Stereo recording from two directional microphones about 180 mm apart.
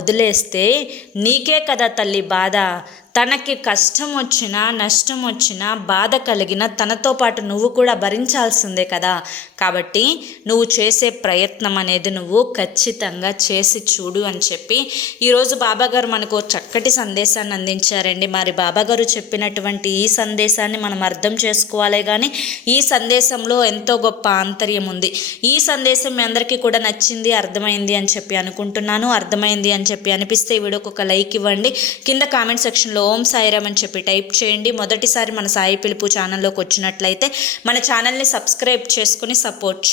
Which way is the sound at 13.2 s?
15° left (ahead or behind).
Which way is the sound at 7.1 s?
10° left (ahead or behind).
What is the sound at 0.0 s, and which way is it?
A woman's voice, 15° left (ahead or behind).